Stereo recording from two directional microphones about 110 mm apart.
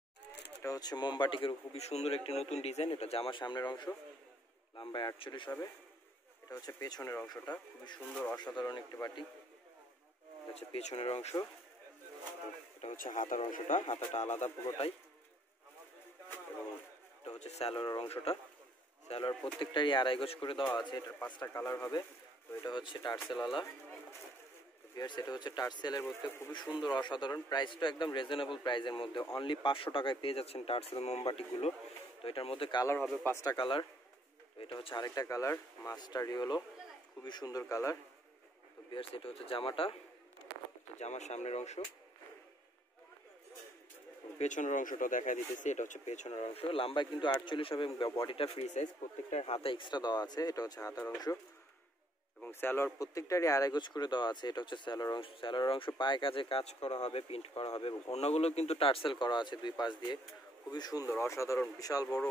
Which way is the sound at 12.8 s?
90° left.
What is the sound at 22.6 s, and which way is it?
A man's voice, 45° left (ahead or behind).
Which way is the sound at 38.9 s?
55° left (ahead or behind).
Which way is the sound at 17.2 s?
70° left (ahead or behind).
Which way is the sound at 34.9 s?
35° left (ahead or behind).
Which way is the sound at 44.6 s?
90° left.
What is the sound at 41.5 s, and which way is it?
Chop, 90° left.